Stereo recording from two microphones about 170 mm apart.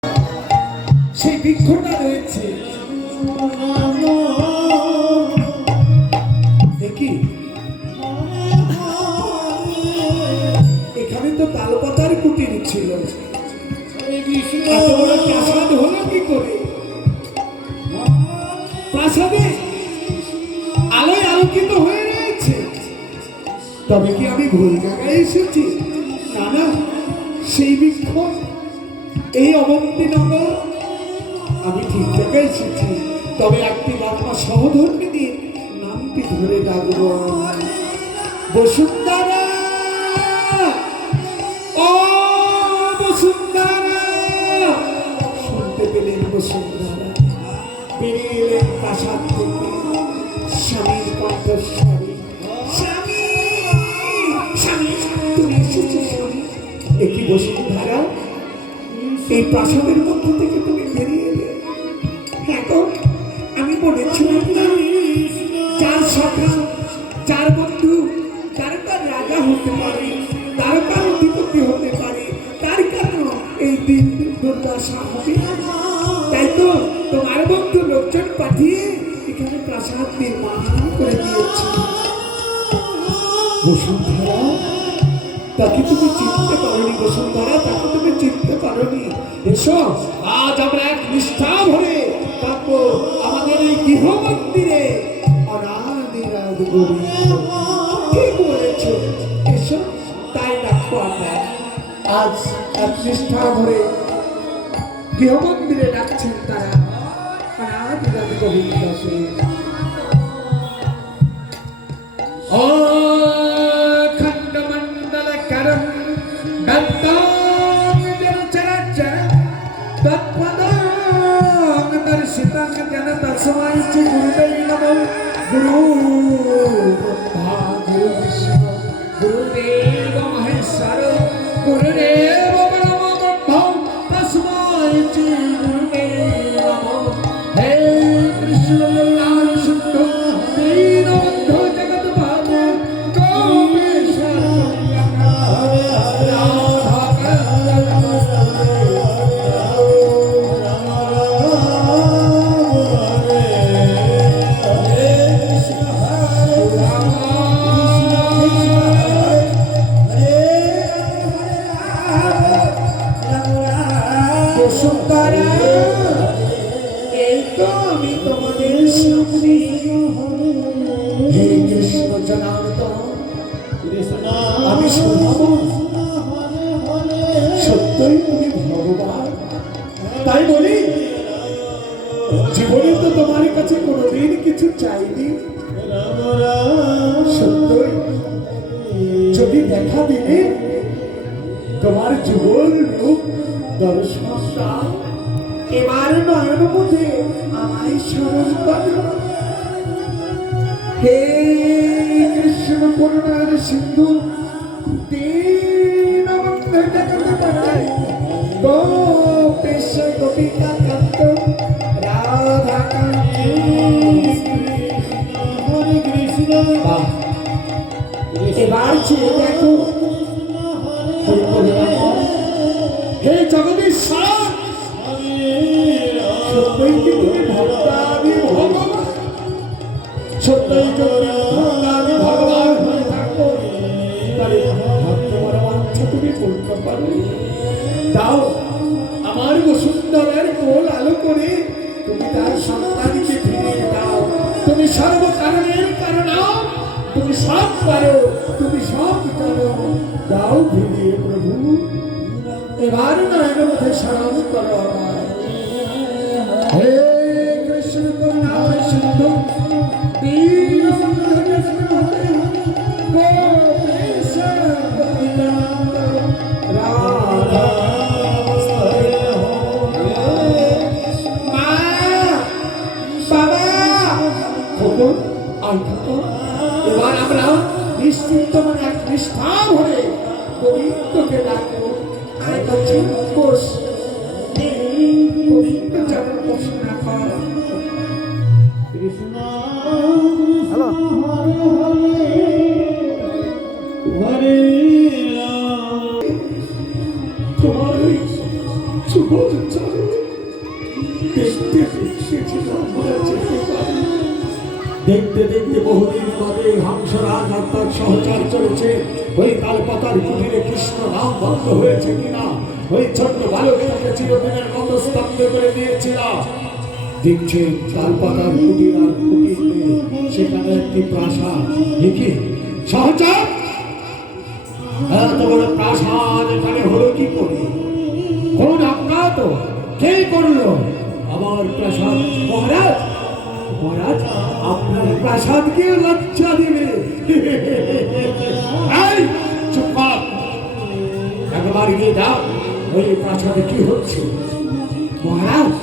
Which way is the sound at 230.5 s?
40° right (ahead or behind).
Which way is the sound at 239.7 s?
45° right (ahead or behind).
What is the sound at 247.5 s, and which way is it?
Music, 45° right (ahead or behind).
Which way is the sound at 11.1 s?
55° right (ahead or behind).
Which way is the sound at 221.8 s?
40° right (ahead or behind).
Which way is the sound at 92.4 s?
50° right (ahead or behind).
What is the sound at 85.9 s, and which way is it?
Music, 50° right (ahead or behind).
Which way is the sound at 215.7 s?
45° right (ahead or behind).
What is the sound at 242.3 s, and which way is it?
Music, 45° right (ahead or behind).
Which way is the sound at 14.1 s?
60° right (ahead or behind).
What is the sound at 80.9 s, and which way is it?
Music, 60° right (ahead or behind).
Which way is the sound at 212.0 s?
45° right (ahead or behind).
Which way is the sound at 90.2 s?
50° right (ahead or behind).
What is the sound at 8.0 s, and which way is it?
Music, 45° right (ahead or behind).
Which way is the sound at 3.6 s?
35° right (ahead or behind).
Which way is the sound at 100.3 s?
45° right (ahead or behind).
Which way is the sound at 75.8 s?
60° right (ahead or behind).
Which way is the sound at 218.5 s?
40° right (ahead or behind).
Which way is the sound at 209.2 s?
55° right (ahead or behind).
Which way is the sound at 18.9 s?
50° right (ahead or behind).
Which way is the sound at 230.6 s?
45° right (ahead or behind).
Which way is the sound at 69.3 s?
60° right (ahead or behind).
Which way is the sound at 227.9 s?
45° right (ahead or behind).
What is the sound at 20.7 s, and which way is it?
Music, 50° right (ahead or behind).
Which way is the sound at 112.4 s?
60° right (ahead or behind).